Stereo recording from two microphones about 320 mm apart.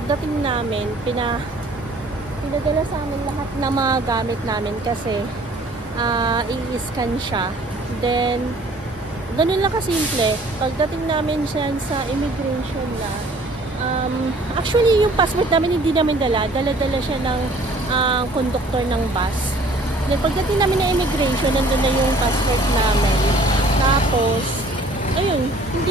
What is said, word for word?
Dating namin, pina, pinadala sa amin lahat na mga gamit namin kasi uh, i-scan siya. Then, ganun lang kasimple. Pagdating namin siya sa immigration la, um, actually yung passport namin hindi namin dala. Dala-dala siya ng uh, conductor ng bus. Then, pagdating namin na immigration, nandun na yung passport namin. Tapos, ayun, hindi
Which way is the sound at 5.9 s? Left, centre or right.
Centre.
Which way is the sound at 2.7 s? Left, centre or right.
Centre.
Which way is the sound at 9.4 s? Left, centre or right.
Centre.